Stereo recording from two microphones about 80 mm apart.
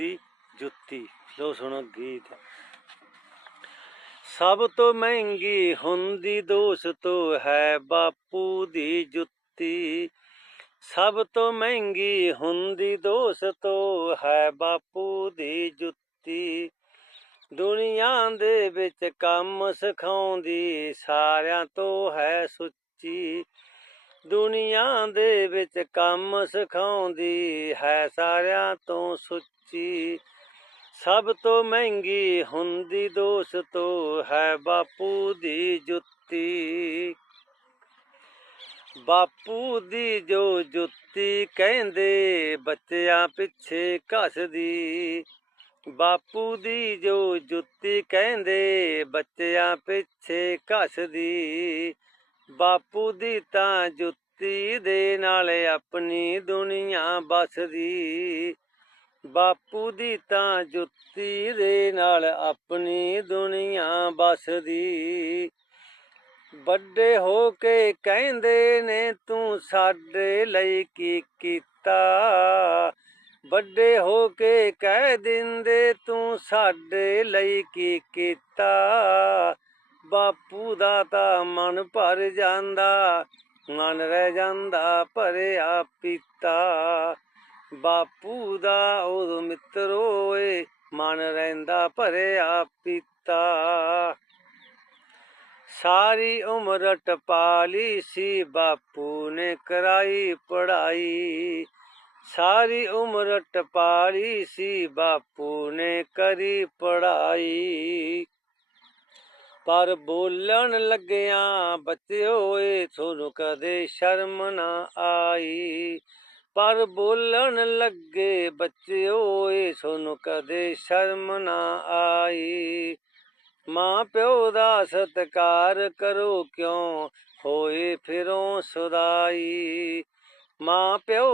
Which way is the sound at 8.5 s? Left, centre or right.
Centre.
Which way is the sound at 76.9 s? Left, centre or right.
Left.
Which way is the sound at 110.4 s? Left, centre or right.
Left.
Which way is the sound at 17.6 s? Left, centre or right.
Left.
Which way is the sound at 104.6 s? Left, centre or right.
Centre.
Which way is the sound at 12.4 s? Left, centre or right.
Left.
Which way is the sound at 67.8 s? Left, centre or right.
Left.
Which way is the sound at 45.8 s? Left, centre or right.
Left.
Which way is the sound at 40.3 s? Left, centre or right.
Left.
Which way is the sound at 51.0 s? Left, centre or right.
Centre.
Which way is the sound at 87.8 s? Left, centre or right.
Left.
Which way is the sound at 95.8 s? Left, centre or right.
Left.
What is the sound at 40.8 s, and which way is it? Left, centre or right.
Mantra, centre.